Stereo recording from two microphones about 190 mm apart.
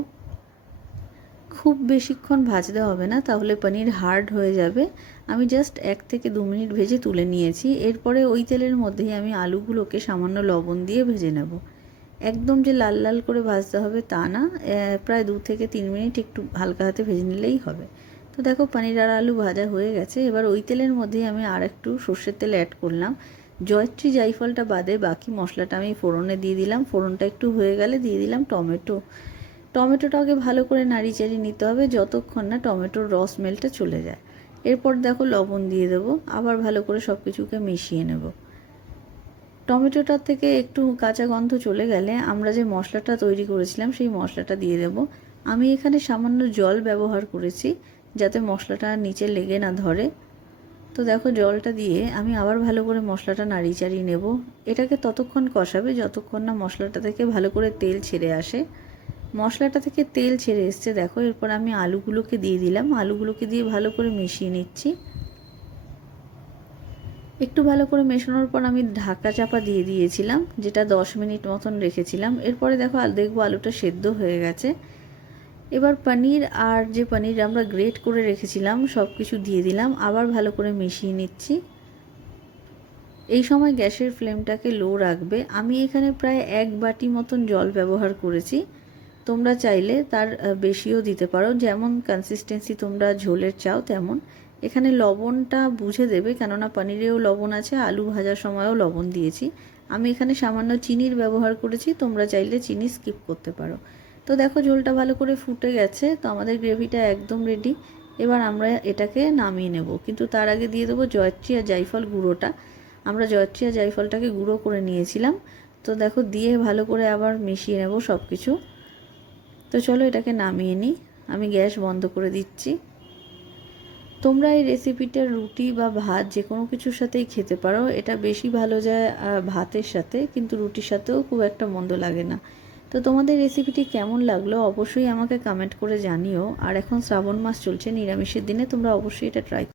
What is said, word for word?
খুব বেশিক্ষণ ভাজতে হবে না, তাহলে পনির হার্ড হয়ে যাবে। আমি জাস্ট এক থেকে দু মিনিট ভেজে তুলে নিয়েছি। এরপরে ওই তেলের মধ্যেই আমি আলুগুলোকে সামান্য লবণ দিয়ে ভেজে নেব। একদম যে লাল লাল করে ভাজতে হবে তা না, প্রায় দু থেকে তিন মিনিট একটু হালকা হাতে ভেজে নিলেই হবে। তো দেখো পনির আর আলু ভাজা হয়ে গেছে। এবার ওই তেলের মধ্যেই আমি আর একটু সর্ষের তেল অ্যাড করলাম। জয়ত্রী জায়ফলটা বাদে বাকি মশলাটা আমি ফোড়নে দিয়ে দিলাম। ফোড়নটা একটু হয়ে গেলে দিয়ে দিলাম টমেটো। টমেটোটাকে ভালো করে নাড়ি চাড়িয়ে নিতে হবে যতক্ষণ না টমেটোর রস স্মেলটা চলে যায়। এরপর দেখো লবণ দিয়ে দেবো, আবার ভালো করে সব কিছুকে মিশিয়ে নেব। টমেটোটার থেকে একটু কাঁচা গন্ধ চলে গেলে আমরা যে মশলাটা তৈরি করেছিলাম সেই মশলাটা দিয়ে দেব। আমি এখানে সামান্য জল ব্যবহার করেছি যাতে মশলাটা নিচে লেগে না ধরে। তো দেখো জলটা দিয়ে আমি আবার ভালো করে মশলাটা নাড়ি চাড়িয়ে নেব। এটাকে ততক্ষণ কষাবে যতক্ষণ না মশলাটা থেকে ভালো করে তেল ছেড়ে আসে। মশলাটা থেকে তেল ছেড়ে এসছে দেখো। এরপর আমি আলুগুলোকে দিয়ে দিলাম। আলুগুলোকে দিয়ে ভালো করে মিশিয়ে নিচ্ছি। একটু ভালো করে মেশানোর পর আমি ঢাকা চাপা দিয়ে দিয়েছিলাম, যেটা দশ মিনিট মতন রেখেছিলাম। এরপরে দেখো দেখবো আলুটা সেদ্ধ হয়ে গেছে। এবার পনির আর যে পনির আমরা গ্রেট করে রেখেছিলাম সব কিছু দিয়ে দিলাম, আবার ভালো করে মিশিয়ে নিচ্ছি। এই সময় গ্যাসের ফ্লেমটাকে লো রাখবে। আমি এখানে প্রায় এক বাটি মতন জল ব্যবহার করেছি, তোমরা চাইলে তার বেশিও দিতে পারো, যেমন কনসিস্টেন্সি তোমরা ঝোলের চাও তেমন। এখানে লবণটা বুঝে দেবে, কেননা পনিরেও লবণ আছে, আলু ভাজার সময়ও লবণ দিয়েছি। আমি এখানে সামান্য চিনির ব্যবহার করেছি, তোমরা চাইলে চিনি স্কিপ করতে পারো। তো দেখো ঝোলটা ভালো করে ফুটে গেছে। তো আমাদের গ্রেভিটা একদম রেডি। এবার আমরা এটাকে নামিয়ে নেব, কিন্তু তার আগে দিয়ে দেবো জয়ত্রী আর জায়ফল গুঁড়োটা। আমরা জয়ত্রী আর জায়ফলটাকে গুঁড়ো করে নিয়েছিলাম। তো দেখো দিয়ে ভালো করে আবার মিশিয়ে নেব সব কিছু। তো চলো এটাকে নামিয়ে নিই। আমি গ্যাস বন্ধ করে দিচ্ছি। তোমরা এই রেসিপিটা রুটি বা ভাত যে কোনো কিছুর সাথেই খেতে পারো। এটা বেশি ভালো যায় ভাতের সাথে, কিন্তু রুটির সাথেও খুব একটা মন্দ লাগে না। তো তোমাদের রেসিপিটি কেমন লাগলো অবশ্যই আমাকে কমেন্ট করে জানিও। আর এখন শ্রাবণ মাস চলছে, নিরামিষের দিনে তোমরা অবশ্যই এটা ট্রাই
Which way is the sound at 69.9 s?
45° right (ahead or behind).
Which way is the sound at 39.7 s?
45° right (ahead or behind).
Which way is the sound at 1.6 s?
50° right (ahead or behind).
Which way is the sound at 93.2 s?
45° right (ahead or behind).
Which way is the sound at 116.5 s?
45° right (ahead or behind).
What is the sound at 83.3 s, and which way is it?
A woman's voice, 45° right (ahead or behind).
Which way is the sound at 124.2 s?
40° right (ahead or behind).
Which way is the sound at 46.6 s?
45° right (ahead or behind).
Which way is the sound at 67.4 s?
45° right (ahead or behind).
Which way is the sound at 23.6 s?
45° right (ahead or behind).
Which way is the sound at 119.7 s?
40° right (ahead or behind).